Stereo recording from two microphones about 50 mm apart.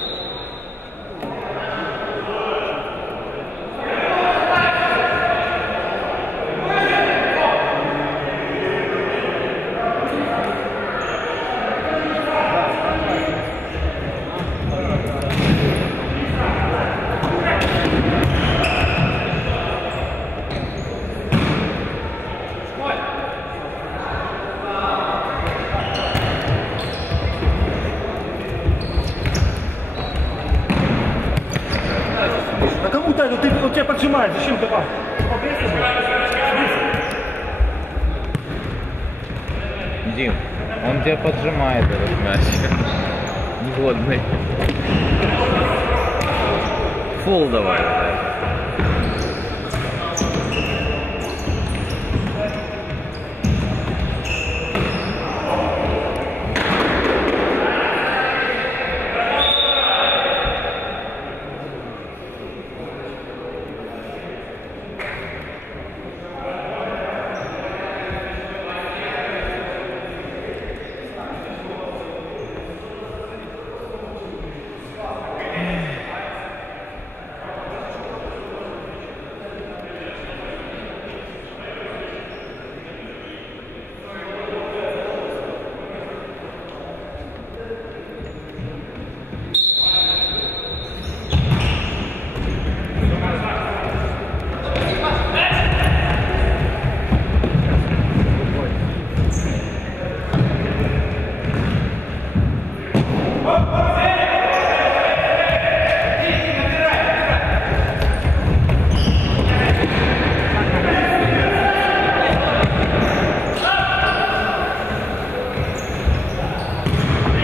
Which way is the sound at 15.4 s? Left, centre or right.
Right.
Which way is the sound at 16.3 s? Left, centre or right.
Right.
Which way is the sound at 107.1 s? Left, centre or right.
Right.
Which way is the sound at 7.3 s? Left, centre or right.
Right.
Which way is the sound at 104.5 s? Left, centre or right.
Right.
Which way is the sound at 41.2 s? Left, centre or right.
Centre.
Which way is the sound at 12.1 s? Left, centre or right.
Right.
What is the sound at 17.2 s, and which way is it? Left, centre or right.
Basketball bounce, right.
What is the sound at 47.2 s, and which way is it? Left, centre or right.
A man's voice, right.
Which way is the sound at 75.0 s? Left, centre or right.
Right.